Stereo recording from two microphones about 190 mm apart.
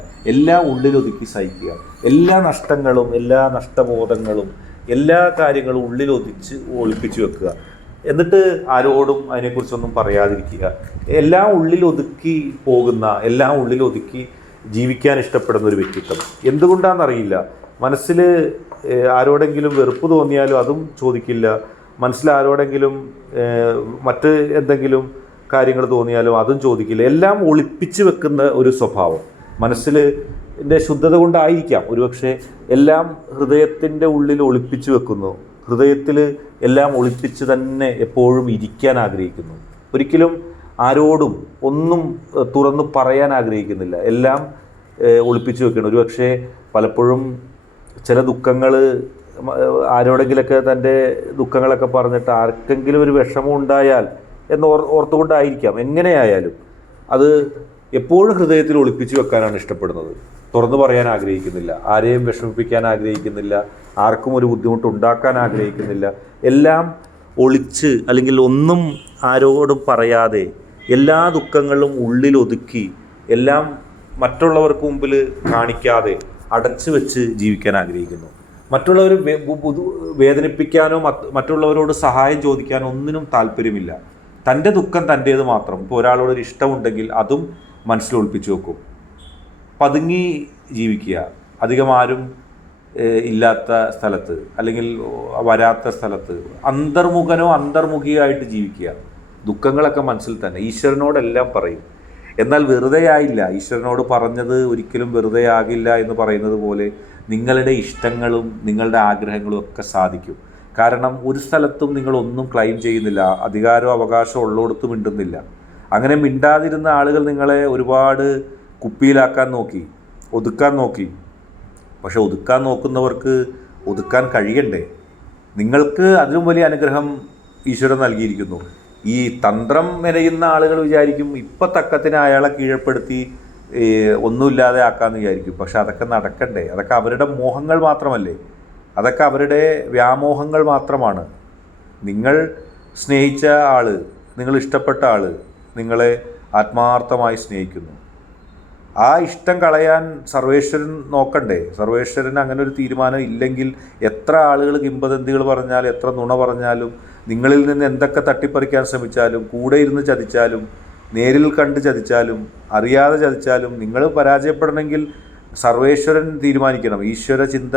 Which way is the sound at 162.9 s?
5° right (ahead or behind).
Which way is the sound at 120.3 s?
15° left (ahead or behind).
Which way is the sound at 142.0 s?
10° left (ahead or behind).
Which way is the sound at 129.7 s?
10° right (ahead or behind).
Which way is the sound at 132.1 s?
10° left (ahead or behind).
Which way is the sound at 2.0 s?
35° left (ahead or behind).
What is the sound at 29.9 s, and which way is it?
A man's voice, 25° right (ahead or behind).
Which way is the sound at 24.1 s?
10° left (ahead or behind).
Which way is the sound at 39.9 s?
20° right (ahead or behind).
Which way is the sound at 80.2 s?
25° left (ahead or behind).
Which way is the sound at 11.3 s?
35° right (ahead or behind).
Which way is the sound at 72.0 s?
5° right (ahead or behind).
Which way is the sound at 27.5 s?
15° right (ahead or behind).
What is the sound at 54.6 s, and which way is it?
A man's voice, 15° left (ahead or behind).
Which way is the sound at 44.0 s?
15° right (ahead or behind).